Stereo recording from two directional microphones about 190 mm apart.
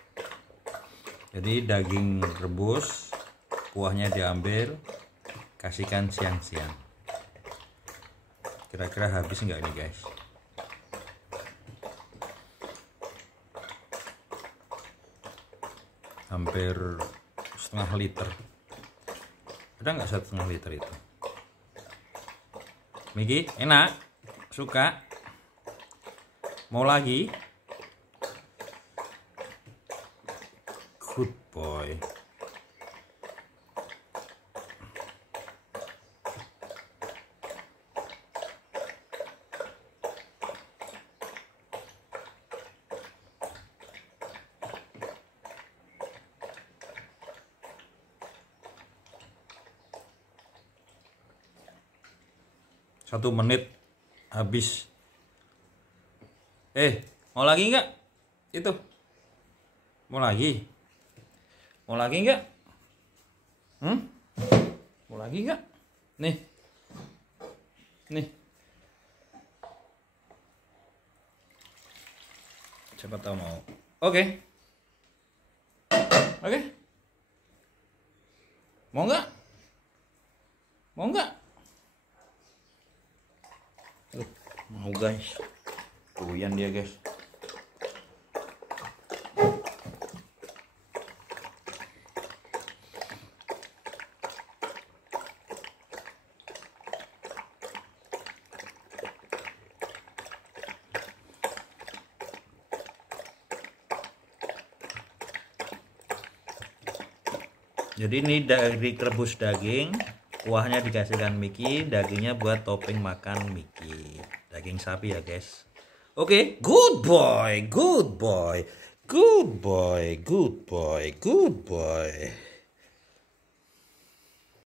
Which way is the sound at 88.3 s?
Centre (ahead or behind).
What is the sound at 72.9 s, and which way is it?
Speech, 5° right (ahead or behind).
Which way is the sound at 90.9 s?
10° right (ahead or behind).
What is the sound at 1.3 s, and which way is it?
Speech, 10° left (ahead or behind).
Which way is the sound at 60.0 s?
15° left (ahead or behind).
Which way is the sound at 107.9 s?
5° right (ahead or behind).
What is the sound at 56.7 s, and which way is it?
Speech, 10° left (ahead or behind).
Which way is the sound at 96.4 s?
15° right (ahead or behind).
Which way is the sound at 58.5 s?
15° left (ahead or behind).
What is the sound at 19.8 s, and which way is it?
Speech, 15° left (ahead or behind).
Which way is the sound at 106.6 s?
5° right (ahead or behind).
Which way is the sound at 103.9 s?
10° right (ahead or behind).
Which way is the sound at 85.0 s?
5° right (ahead or behind).